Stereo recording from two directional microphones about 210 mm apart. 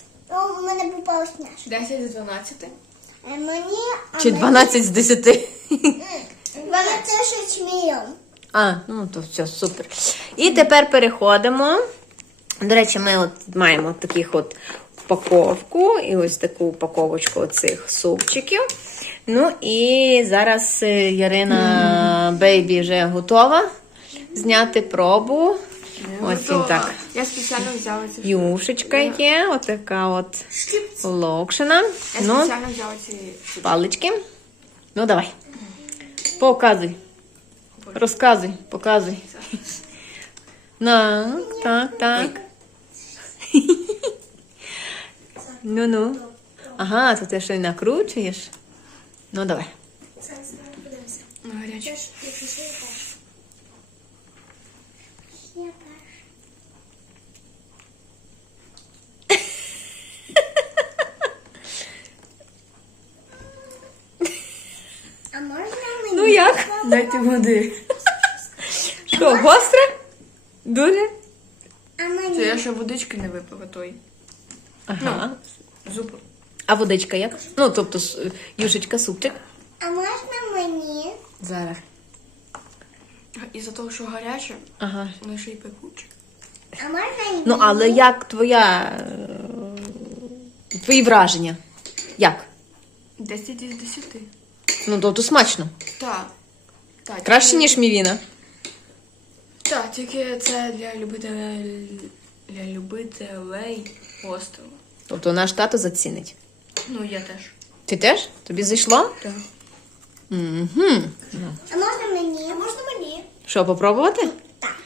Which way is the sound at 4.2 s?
Centre (ahead or behind).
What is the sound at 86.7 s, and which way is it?
Speech, 50° right (ahead or behind).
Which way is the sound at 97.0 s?
Centre (ahead or behind).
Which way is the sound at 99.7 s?
5° right (ahead or behind).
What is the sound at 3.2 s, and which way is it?
A child's voice, 20° right (ahead or behind).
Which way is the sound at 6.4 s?
15° right (ahead or behind).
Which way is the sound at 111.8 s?
50° right (ahead or behind).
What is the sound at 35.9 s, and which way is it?
Cutlery, 5° right (ahead or behind).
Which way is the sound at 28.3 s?
10° right (ahead or behind).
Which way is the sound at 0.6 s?
15° right (ahead or behind).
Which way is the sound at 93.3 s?
10° right (ahead or behind).